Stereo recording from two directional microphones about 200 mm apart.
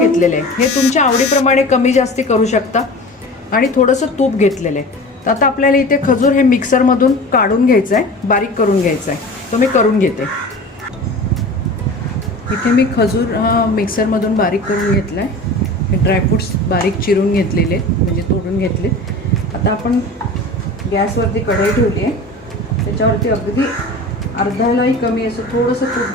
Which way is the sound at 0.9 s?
35° left (ahead or behind).